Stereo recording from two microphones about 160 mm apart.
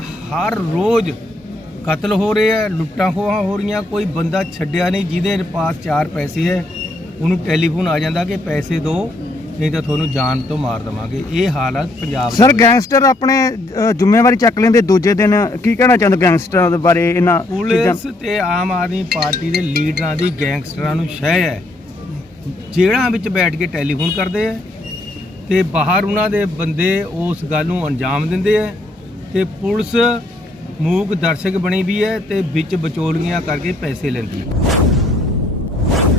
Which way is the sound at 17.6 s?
Centre (ahead or behind).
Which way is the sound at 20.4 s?
Centre (ahead or behind).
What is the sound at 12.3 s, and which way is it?
Speech, 25° left (ahead or behind).